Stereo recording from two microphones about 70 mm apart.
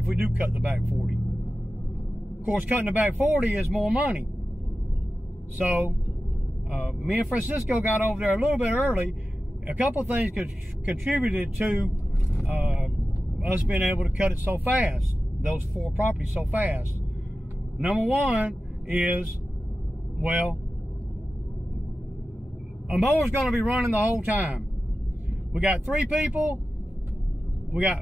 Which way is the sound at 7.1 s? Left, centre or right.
Right.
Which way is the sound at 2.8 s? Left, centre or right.
Right.